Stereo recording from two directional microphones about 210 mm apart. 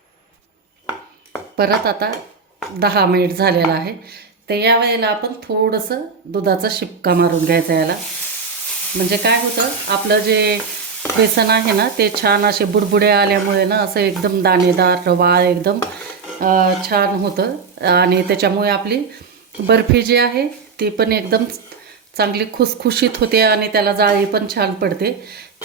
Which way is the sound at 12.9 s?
50° right (ahead or behind).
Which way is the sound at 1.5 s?
45° right (ahead or behind).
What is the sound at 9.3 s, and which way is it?
Speech, 55° right (ahead or behind).